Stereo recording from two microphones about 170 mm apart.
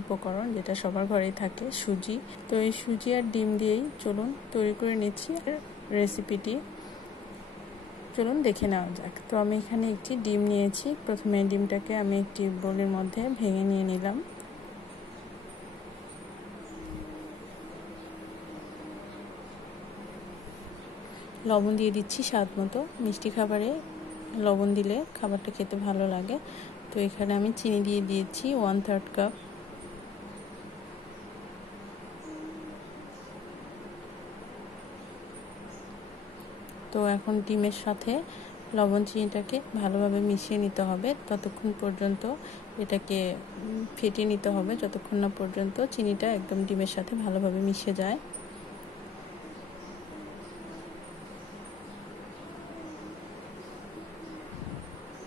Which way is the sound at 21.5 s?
40° left (ahead or behind).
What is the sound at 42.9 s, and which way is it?
Speech, 45° left (ahead or behind).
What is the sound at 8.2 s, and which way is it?
Speech, 35° left (ahead or behind).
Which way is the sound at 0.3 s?
35° left (ahead or behind).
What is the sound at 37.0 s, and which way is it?
Speech, 35° left (ahead or behind).